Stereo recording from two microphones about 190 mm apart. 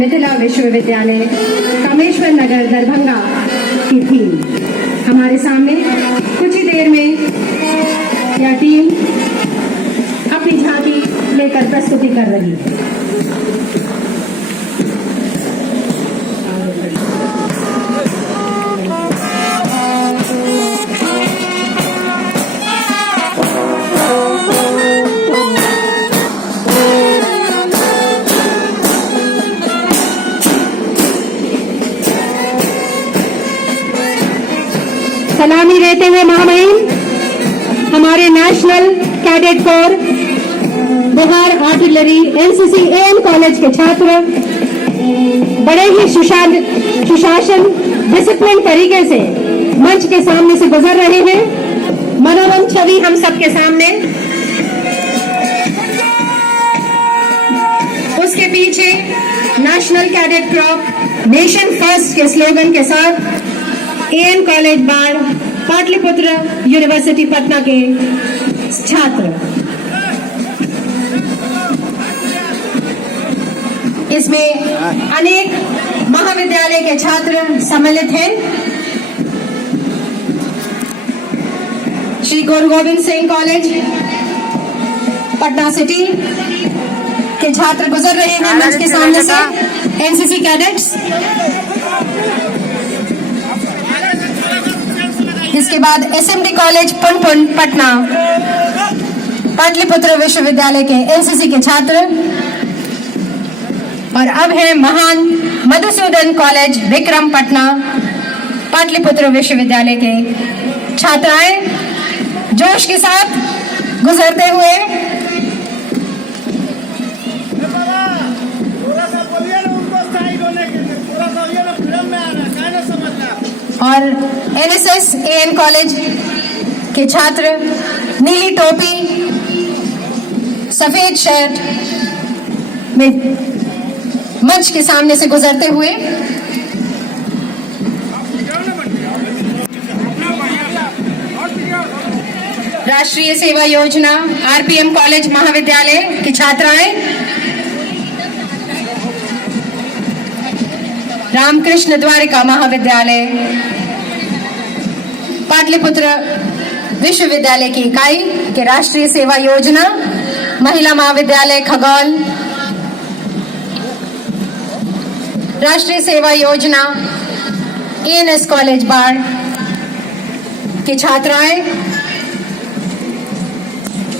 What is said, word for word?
मिथिला विश्वविद्यालय कामेश्वर नगर दरभंगा की टीम हमारे सामने कुछ ही देर में यह टीम अपनी झांकी लेकर प्रस्तुति कर रही है। सलामी लेते हुए महामहिम हमारे national cadet corps Bihar artillery NCC an college के छात्र बड़े ही सुशासन डिसिप्लिन तरीके से मंच के सामने से गुजर रहे हैं। मनोरम छवि हम सबके सामने। उसके पीछे national cadet crop nation first के स्लोगन के साथ एएन कॉलेज बाढ़ पाटलिपुत्र यूनिवर्सिटी पटना के छात्र। इसमें अनेक महाविद्यालय के छात्र सम्मिलित हैं। श्री गुरु गोविंद सिंह कॉलेज पटना सिटी के छात्र गुजर रहे हैं मंच के सामने से। एनसीसी कैडेट्स, इसके बाद एसएमडी कॉलेज पुनपुन पटना पाटलिपुत्र विश्वविद्यालय के एनसीसी के छात्र, और अब है महान मधुसूदन कॉलेज विक्रम पटना पाटलिपुत्र विश्वविद्यालय के छात्राएं जोश के साथ गुजरते हुए और एनएसएस एएन कॉलेज के छात्र नीली टोपी सफेद शर्ट में मंच के सामने से गुजरते हुए। राष्ट्रीय सेवा योजना आरपीएम कॉलेज महाविद्यालय की छात्राएं रामकृष्ण द्वारिका महाविद्यालय पाटलिपुत्र विश्वविद्यालय की इकाई के राष्ट्रीय सेवा योजना महिला महाविद्यालय खगौल, राष्ट्रीय सेवा योजना एएनएस कॉलेज बाढ़ की छात्राएं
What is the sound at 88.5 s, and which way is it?
A woman's voice, 15° right (ahead or behind).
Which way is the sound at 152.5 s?
55° right (ahead or behind).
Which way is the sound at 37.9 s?
Centre (ahead or behind).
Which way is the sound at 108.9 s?
10° right (ahead or behind).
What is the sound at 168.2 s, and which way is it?
A man's voice, 5° right (ahead or behind).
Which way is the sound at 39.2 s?
Centre (ahead or behind).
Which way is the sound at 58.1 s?
65° right (ahead or behind).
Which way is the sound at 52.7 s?
25° right (ahead or behind).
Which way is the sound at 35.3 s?
Centre (ahead or behind).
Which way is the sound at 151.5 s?
60° right (ahead or behind).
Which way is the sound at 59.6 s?
60° right (ahead or behind).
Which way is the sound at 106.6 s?
Centre (ahead or behind).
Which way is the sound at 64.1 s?
40° right (ahead or behind).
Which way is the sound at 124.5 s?
15° left (ahead or behind).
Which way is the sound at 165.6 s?
5° right (ahead or behind).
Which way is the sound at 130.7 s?
25° left (ahead or behind).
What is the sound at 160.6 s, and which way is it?
A man's voice, 5° right (ahead or behind).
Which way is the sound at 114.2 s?
10° left (ahead or behind).